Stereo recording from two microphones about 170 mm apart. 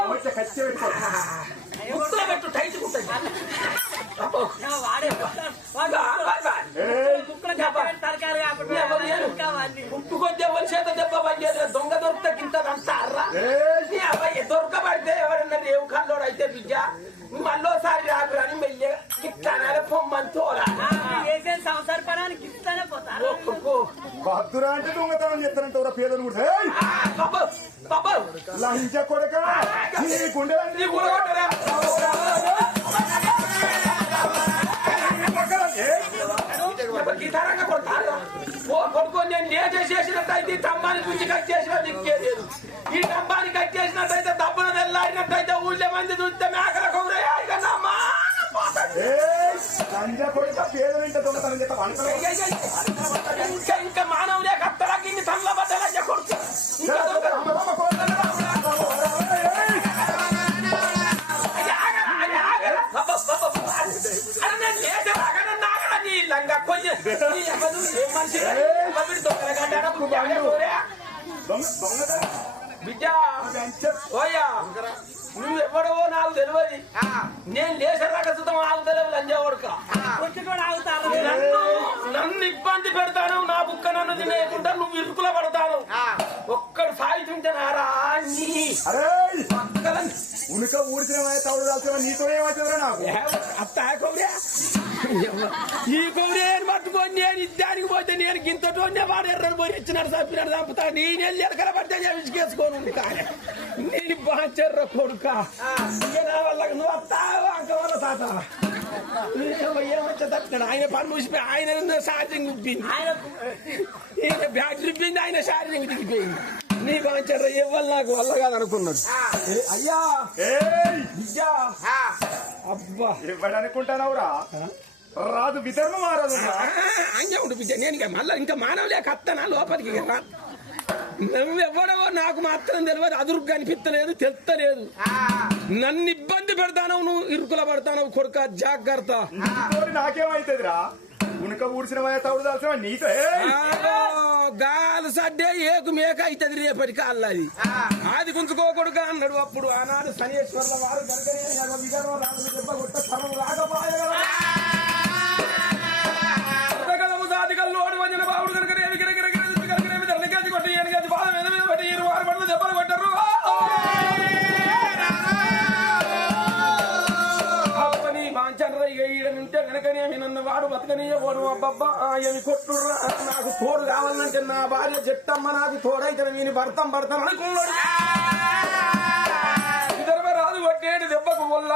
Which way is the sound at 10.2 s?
Centre (ahead or behind).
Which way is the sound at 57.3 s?
25° right (ahead or behind).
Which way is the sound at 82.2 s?
5° left (ahead or behind).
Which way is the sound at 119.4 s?
25° right (ahead or behind).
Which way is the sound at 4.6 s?
10° left (ahead or behind).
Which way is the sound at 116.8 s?
60° left (ahead or behind).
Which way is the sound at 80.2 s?
10° left (ahead or behind).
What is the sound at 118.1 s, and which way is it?
Speech, 30° left (ahead or behind).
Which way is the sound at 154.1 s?
5° right (ahead or behind).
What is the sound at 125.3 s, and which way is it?
Speech, 10° left (ahead or behind).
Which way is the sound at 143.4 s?
80° right.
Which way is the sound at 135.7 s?
75° right (ahead or behind).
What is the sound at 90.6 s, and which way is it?
Speech, 10° right (ahead or behind).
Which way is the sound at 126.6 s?
70° right (ahead or behind).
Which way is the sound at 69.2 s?
Centre (ahead or behind).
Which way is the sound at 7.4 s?
10° left (ahead or behind).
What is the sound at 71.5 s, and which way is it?
Speech, 20° right (ahead or behind).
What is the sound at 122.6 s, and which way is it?
Speech, 55° right (ahead or behind).